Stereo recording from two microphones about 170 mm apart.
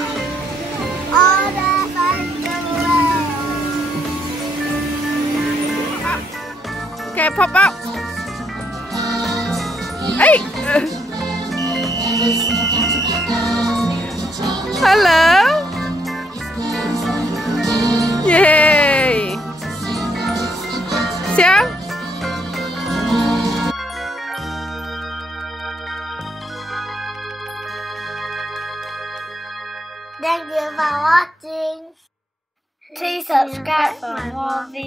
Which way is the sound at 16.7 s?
Centre (ahead or behind).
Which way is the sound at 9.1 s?
Centre (ahead or behind).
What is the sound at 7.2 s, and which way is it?
Music, 10° left (ahead or behind).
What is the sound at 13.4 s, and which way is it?
Music, centre (ahead or behind).